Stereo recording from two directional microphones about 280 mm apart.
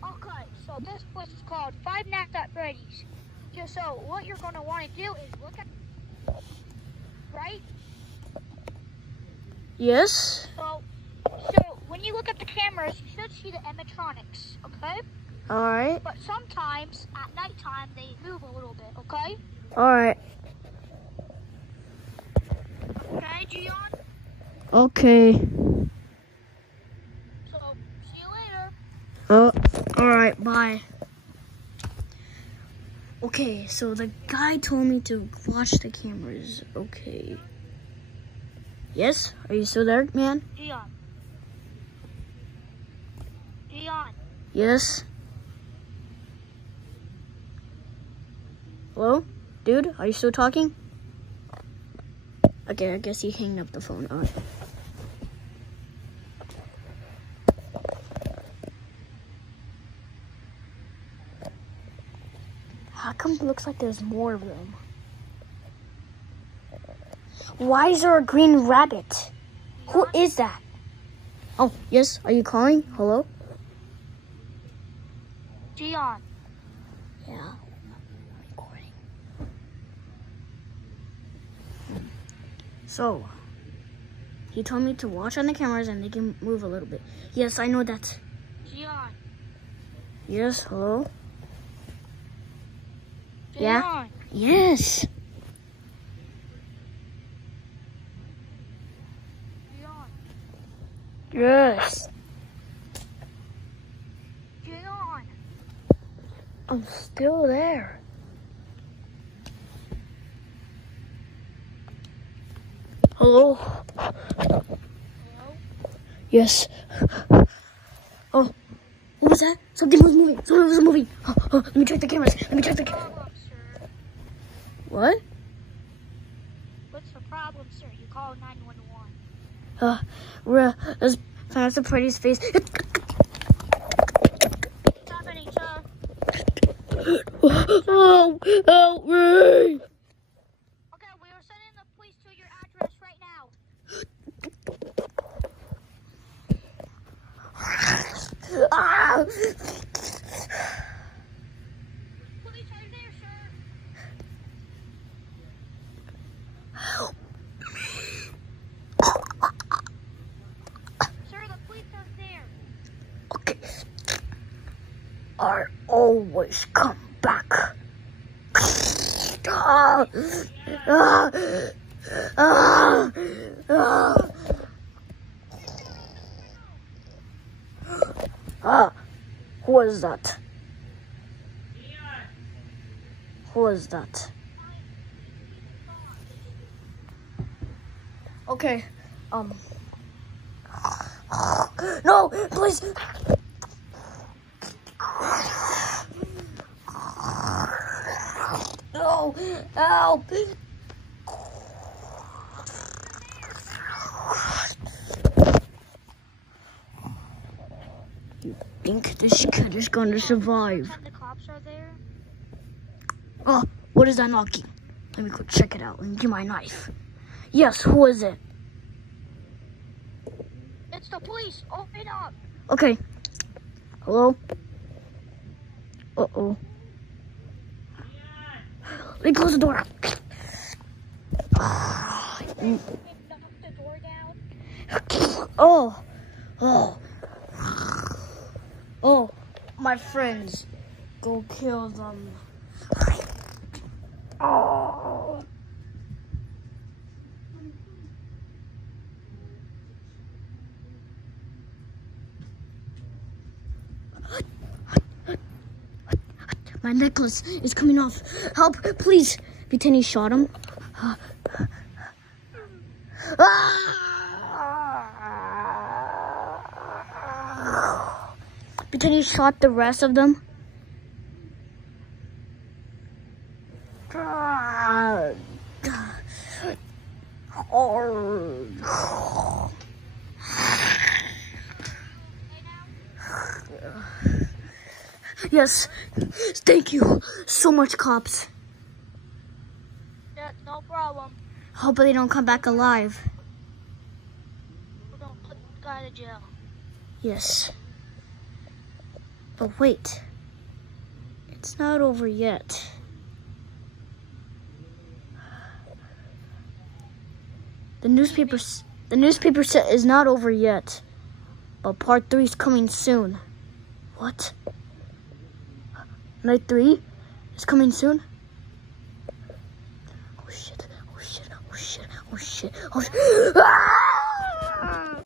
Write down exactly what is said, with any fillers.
Okay, so this place is called Five Nights at Freddy's. Just so what you're gonna want to do is look at, right? Yes. So, so when you look at the cameras, you should see the animatronics, okay? All right. But sometimes at nighttime they move a little bit, okay? All right. Okay, Gian? Okay. So, see you later. Oh, all right, bye. Okay, so the guy told me to watch the cameras. Okay. Yes? Are you still there, man? Gian. Gian. Yes? Hello? Dude, are you still talking? Okay, I guess he hanged up the phone. All right. How come it looks like there's more of them? Why is there a green rabbit? Who is that? Oh, yes. Are you calling? Hello? Gian. Yeah. I'm recording. So, he told me to watch on the cameras and they can move a little bit. Yes, I know that. Gian. Yes, hello? Gian. Yeah? Yes. Gian. Yes. Gian. I'm still there. Hello? Hello? Yes. Oh, what was that? Something was moving. Something was moving. Oh, oh, let me check the cameras. Let me check the cameras. What? What's the problem, sir? You call nine one one. Uh, we're, uh, let's find out the Freddy's face. What's happening, sir? Oh, help me! Okay, we are sending the police to your address right now. Ah! Police are there, sir. Help me. Sir, the police are there. Okay. I always come back. Ah! Ah! Ah! Ah! Ah, who is that? Who is that? Okay, um. No, please. No, help. You think this kid is going to survive? The cops are there. Oh, what is that knocking? Let me go check it out and get my knife. Yes, who is it? It's the police. Open up. Okay. Hello? Uh-oh. Let me close the door. Knock the door down. Oh. Oh. Oh. My friends. Go kill them. Oh. My necklace is coming off. Help, please. Brittany shot him. Brittany shot the rest of them. Yes, thank you so much, cops. Yeah, no problem. Hope they don't come back alive. Don't put the guy in jail. Yes. But wait, it's not over yet. The newspaper, the newspaper set is not over yet, but part three is coming soon. What? Night three is coming soon? Oh shit, oh shit, oh shit, oh shit, oh shit. Ah!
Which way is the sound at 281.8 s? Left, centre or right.
Centre.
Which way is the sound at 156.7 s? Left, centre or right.
Centre.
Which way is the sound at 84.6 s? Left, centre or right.
Centre.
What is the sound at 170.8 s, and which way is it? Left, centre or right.
Wail, centre.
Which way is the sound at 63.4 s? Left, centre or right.
Centre.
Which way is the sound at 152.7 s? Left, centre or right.
Left.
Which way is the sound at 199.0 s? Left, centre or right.
Left.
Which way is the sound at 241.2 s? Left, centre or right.
Left.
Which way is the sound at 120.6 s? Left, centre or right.
Centre.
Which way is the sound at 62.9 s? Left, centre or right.
Centre.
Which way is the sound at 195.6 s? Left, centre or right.
Centre.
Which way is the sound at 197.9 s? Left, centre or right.
Centre.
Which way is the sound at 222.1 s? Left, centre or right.
Centre.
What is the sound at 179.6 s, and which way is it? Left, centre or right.
Speech, centre.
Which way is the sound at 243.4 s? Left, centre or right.
Centre.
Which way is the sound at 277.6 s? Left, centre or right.
Centre.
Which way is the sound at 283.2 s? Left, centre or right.
Centre.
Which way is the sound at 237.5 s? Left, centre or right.
Centre.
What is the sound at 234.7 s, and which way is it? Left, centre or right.
Sneeze, centre.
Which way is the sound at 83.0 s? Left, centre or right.
Centre.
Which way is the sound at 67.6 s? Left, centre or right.
Centre.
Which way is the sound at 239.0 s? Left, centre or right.
Left.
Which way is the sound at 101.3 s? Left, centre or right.
Left.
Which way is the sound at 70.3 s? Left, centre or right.
Centre.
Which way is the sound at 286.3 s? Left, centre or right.
Centre.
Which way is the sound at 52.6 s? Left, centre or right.
Centre.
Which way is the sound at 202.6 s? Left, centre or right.
Centre.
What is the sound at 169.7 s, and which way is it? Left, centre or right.
Speech, centre.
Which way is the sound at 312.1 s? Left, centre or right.
Centre.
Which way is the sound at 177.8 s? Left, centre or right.
Centre.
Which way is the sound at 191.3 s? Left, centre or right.
Centre.